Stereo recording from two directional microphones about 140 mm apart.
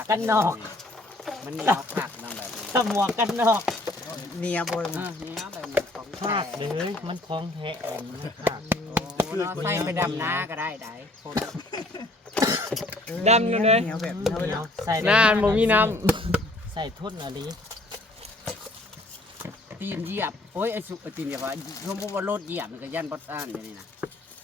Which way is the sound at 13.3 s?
50° right (ahead or behind).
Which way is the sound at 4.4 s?
10° left (ahead or behind).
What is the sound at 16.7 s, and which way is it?
Speech, 35° right (ahead or behind).